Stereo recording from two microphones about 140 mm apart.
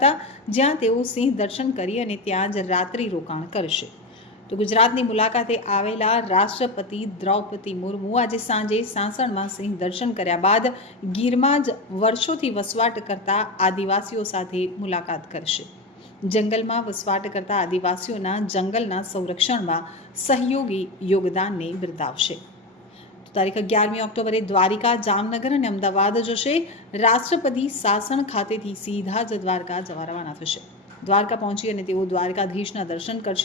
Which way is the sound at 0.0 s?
45° left (ahead or behind).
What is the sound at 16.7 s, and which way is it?
A woman's voice, 40° left (ahead or behind).